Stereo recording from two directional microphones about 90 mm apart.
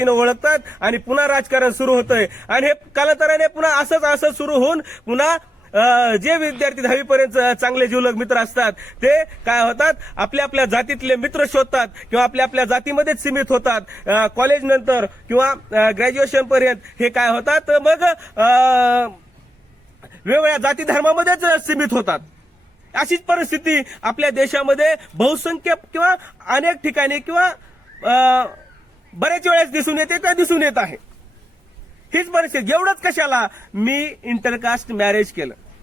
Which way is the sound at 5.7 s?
30° right (ahead or behind).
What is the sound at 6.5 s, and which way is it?
A man's voice, 10° right (ahead or behind).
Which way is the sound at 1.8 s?
40° right (ahead or behind).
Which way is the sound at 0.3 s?
15° right (ahead or behind).